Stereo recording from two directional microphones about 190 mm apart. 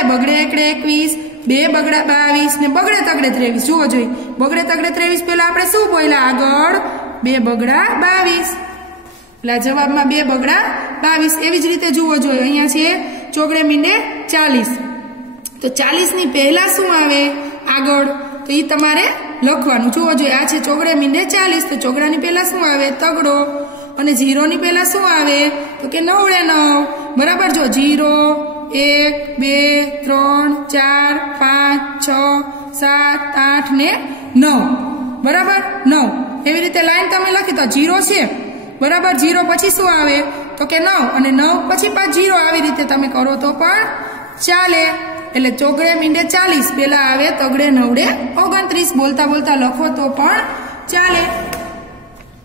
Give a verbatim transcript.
बगड़े एकड़े एकवीस, बे बगड़ा बावीस ने बगड़े तगड़े त्रेवीस। जुओ जोई बगड़े तगड़े त्रेवीस पहला आपणे शुं बोल्या आगळ बे बगड़ा बावीस। એટલે જવાબમાં બે બગડા બાવીસ। એવી જ રીતે જુઓ જોઈએ અહીંયા છે ચોગડે મીંડે ચાલીસ, તો ચાલીસ ની પહેલા શું આવે આગળ તો એ તમારે લખવાનું। જુઓ જોઈએ આ છે ચોગડે મીંડે ચાલીસ, તો ચોગડાની પહેલા શું આવે તગડો, અને જીરો ની પહેલા શું આવે તો કે નવડે નવ, બરાબર। જો જીરો એક બે ત્રણ ચાર પાંચ છ સાત આઠ ને નવ, બરાબર નવ। એવી રીતે લાઈન તમે લખી તો જીરો છે, बराबर। जीरो पछी शू आवे तो के नौ, अने नौ पछी पांच जीरो, आवी रीते तमे करो तो पण चाले। एटले चोगड़े मींडे चालीस पेला आवे तगड़े नवड़े ओगणत्रीस, बोलता बोलता लखो तो पण चाले।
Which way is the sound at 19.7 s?
45° right (ahead or behind).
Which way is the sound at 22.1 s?
50° right (ahead or behind).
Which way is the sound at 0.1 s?
55° right (ahead or behind).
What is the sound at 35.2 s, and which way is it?
A woman's voice, 55° right (ahead or behind).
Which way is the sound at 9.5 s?
50° right (ahead or behind).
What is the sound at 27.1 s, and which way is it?
Music, 45° right (ahead or behind).